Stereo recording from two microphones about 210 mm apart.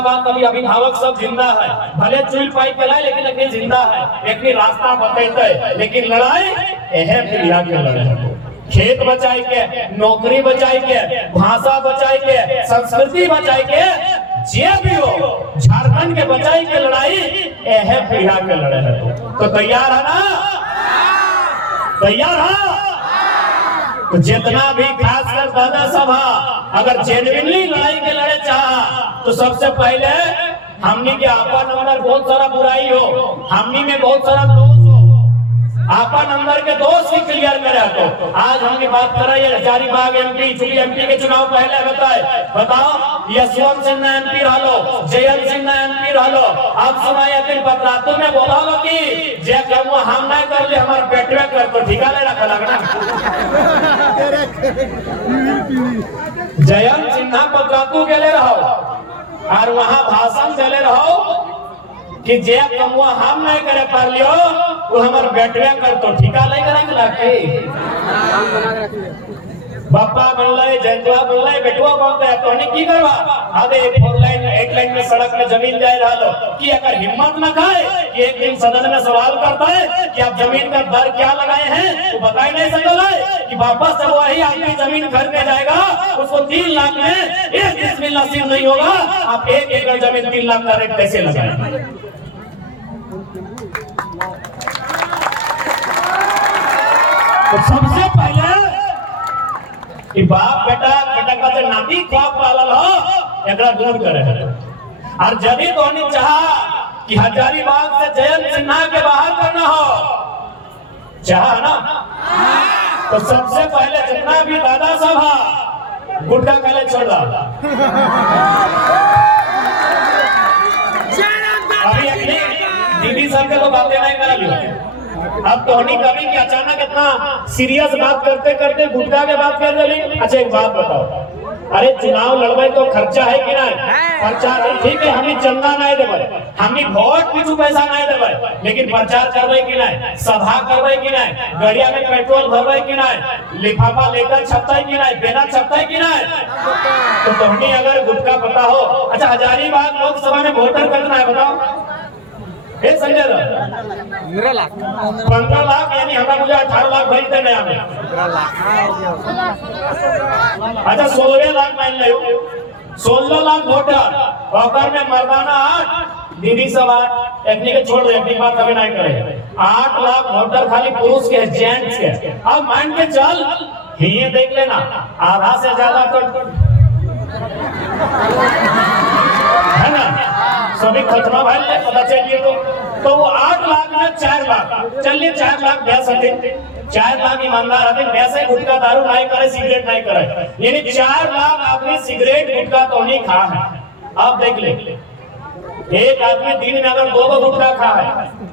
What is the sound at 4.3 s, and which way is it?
A man's voice, 60° right (ahead or behind).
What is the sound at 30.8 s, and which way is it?
A man's voice, 60° right (ahead or behind).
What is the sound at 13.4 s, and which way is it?
A man's voice, 65° right (ahead or behind).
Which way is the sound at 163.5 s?
60° right (ahead or behind).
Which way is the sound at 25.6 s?
60° right (ahead or behind).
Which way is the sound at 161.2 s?
60° right (ahead or behind).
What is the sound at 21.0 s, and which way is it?
Crowd, 45° right (ahead or behind).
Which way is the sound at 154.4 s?
30° right (ahead or behind).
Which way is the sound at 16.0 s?
60° right (ahead or behind).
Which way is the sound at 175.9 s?
60° right (ahead or behind).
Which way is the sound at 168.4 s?
60° right (ahead or behind).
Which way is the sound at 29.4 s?
60° right (ahead or behind).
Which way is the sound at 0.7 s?
60° right (ahead or behind).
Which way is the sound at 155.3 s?
60° right (ahead or behind).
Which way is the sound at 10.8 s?
60° right (ahead or behind).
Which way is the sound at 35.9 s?
60° right (ahead or behind).